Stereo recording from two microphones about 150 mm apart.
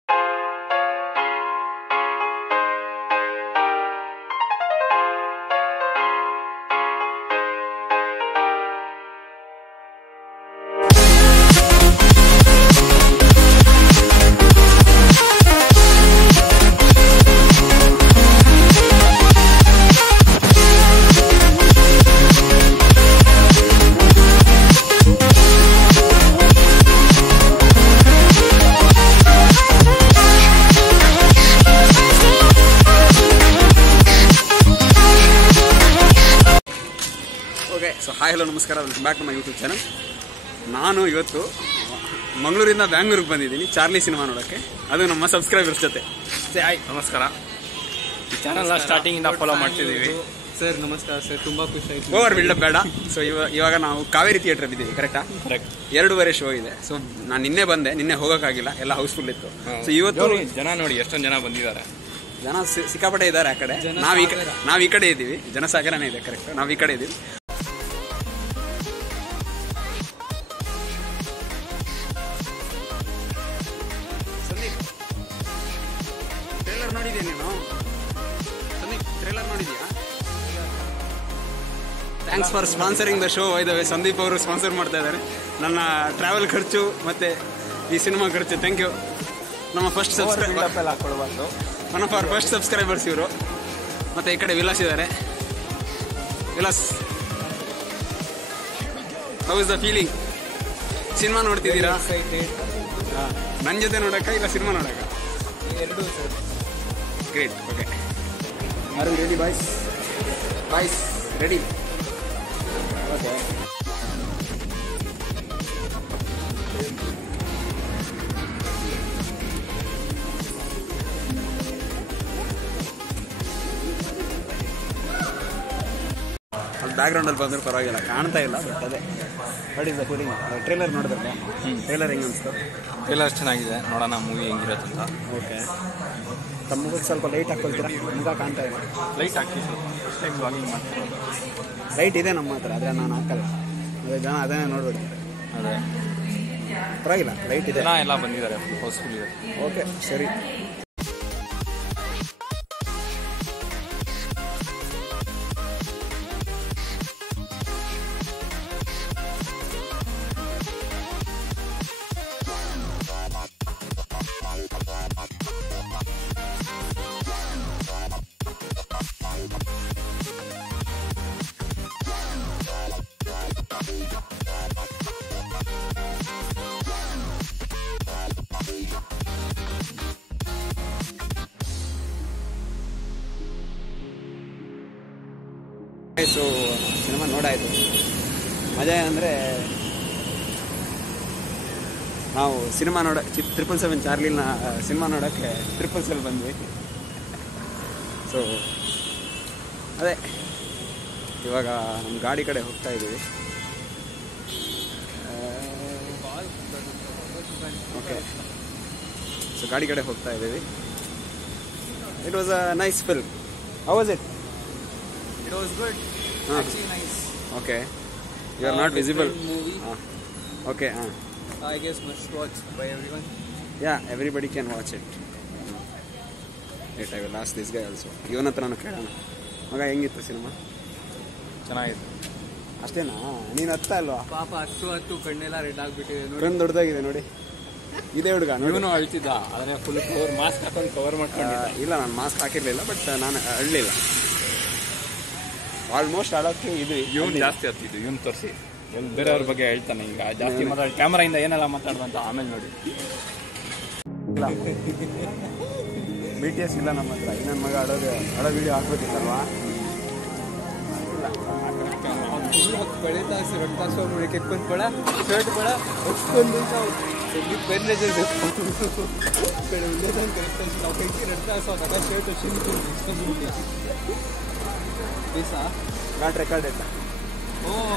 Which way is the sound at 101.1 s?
Centre (ahead or behind).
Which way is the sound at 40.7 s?
10° right (ahead or behind).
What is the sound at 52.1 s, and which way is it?
A man's voice, 5° right (ahead or behind).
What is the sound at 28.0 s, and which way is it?
Music, centre (ahead or behind).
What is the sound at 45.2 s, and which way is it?
Speech, 10° right (ahead or behind).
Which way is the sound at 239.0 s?
35° left (ahead or behind).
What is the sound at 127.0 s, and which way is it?
A man's voice, 20° right (ahead or behind).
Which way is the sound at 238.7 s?
20° left (ahead or behind).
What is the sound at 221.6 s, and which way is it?
Speech, 25° left (ahead or behind).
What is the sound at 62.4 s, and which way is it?
Speech, 20° right (ahead or behind).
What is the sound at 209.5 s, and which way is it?
Speech, centre (ahead or behind).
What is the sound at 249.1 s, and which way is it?
Speech, 50° left (ahead or behind).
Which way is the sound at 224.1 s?
5° right (ahead or behind).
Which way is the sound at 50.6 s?
25° right (ahead or behind).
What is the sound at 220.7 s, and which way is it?
Speech, 10° right (ahead or behind).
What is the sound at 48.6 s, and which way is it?
A man's voice, 35° left (ahead or behind).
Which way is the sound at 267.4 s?
Centre (ahead or behind).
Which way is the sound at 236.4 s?
25° right (ahead or behind).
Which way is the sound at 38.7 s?
20° right (ahead or behind).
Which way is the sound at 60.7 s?
30° left (ahead or behind).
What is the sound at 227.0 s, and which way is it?
Speech, centre (ahead or behind).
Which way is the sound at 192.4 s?
Centre (ahead or behind).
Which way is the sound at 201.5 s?
Centre (ahead or behind).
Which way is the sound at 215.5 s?
20° left (ahead or behind).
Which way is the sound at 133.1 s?
25° left (ahead or behind).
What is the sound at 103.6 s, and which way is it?
Speech, centre (ahead or behind).